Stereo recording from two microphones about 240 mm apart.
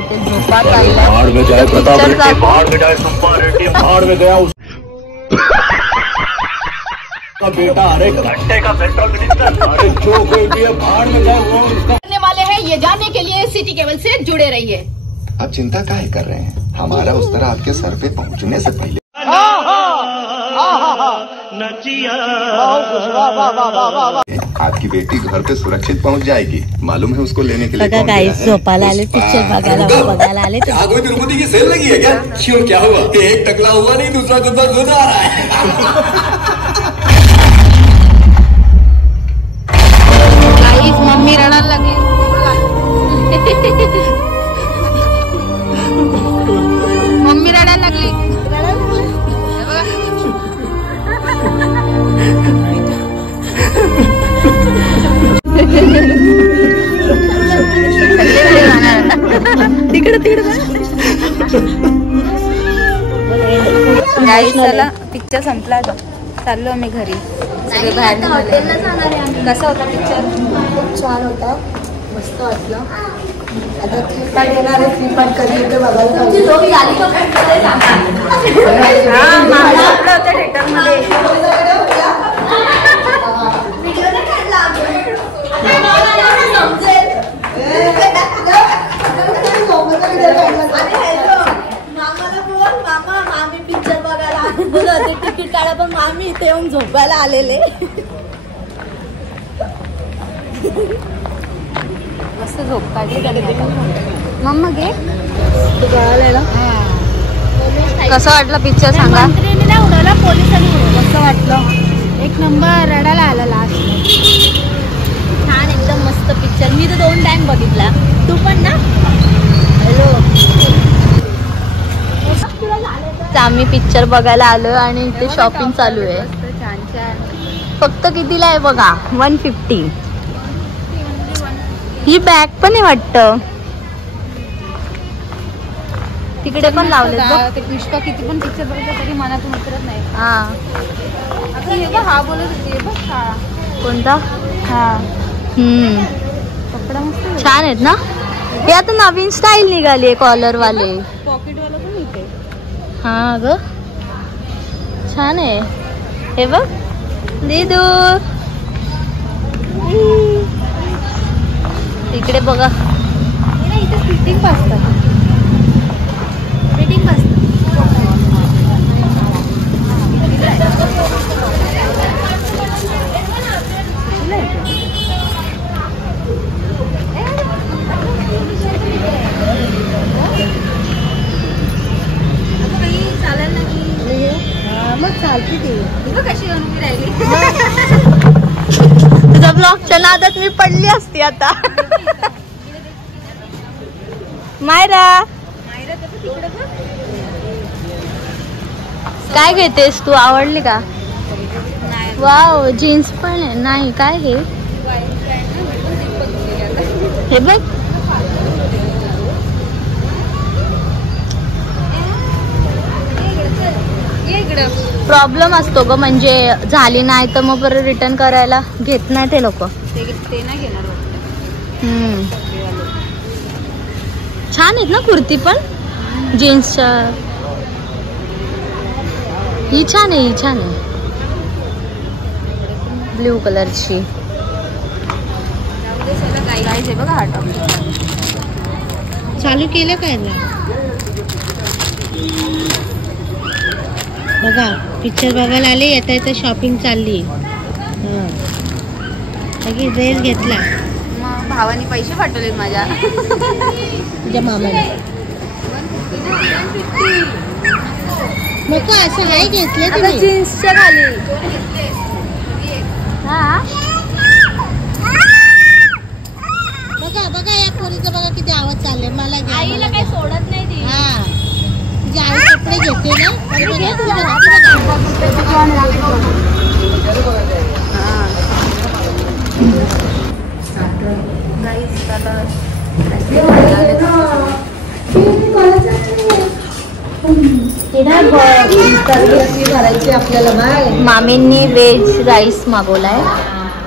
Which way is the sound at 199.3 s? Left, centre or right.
Centre.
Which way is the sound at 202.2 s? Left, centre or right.
Centre.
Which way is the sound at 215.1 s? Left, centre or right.
Centre.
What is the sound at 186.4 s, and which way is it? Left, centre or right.
A woman's voice, centre.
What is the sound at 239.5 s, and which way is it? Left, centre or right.
Speech, centre.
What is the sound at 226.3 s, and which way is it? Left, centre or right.
A woman's voice, right.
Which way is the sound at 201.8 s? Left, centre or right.
Right.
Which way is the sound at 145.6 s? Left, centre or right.
Centre.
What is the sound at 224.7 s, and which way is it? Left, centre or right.
Speech, right.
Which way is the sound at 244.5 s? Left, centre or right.
Centre.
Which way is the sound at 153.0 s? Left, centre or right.
Centre.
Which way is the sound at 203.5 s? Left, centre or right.
Centre.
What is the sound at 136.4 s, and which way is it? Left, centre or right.
A woman's voice, centre.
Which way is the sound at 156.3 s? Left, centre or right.
Centre.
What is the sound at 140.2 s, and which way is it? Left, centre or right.
A woman's voice, centre.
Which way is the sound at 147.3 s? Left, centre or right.
Centre.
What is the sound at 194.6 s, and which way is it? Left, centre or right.
Speech, centre.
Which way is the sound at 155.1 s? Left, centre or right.
Centre.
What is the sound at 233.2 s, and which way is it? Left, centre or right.
Speech, centre.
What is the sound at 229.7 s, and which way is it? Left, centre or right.
Speech, centre.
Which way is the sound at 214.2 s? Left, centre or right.
Right.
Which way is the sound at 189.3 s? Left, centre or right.
Right.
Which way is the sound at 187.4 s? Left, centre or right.
Centre.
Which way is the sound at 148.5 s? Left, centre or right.
Centre.